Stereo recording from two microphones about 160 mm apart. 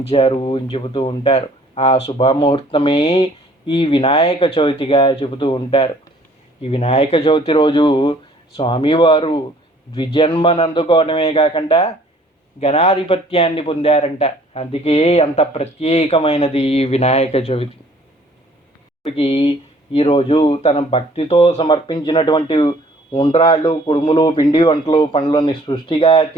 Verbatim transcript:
ఇచ్చారు అని చెబుతూ ఉంటారు. ఆ శుభముహూర్తమే ఈ వినాయక చవితిగా చెబుతూ ఉంటారు. ఈ వినాయక చవితి రోజు స్వామివారు ద్విజన్మను అందుకోవడమే కాకుండా గణాధిపత్యాన్ని పొందారంట. అందుకే అంత ప్రత్యేకమైనది ఈ వినాయక చవితి. ఈరోజు తన భక్తితో సమర్పించినటువంటి ఉండ్రాళ్ళు, కుడుములు, పిండి వంటలు, పండ్లని సృష్టిగా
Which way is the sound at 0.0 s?
40° left (ahead or behind).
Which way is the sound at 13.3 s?
40° left (ahead or behind).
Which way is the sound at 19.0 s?
35° left (ahead or behind).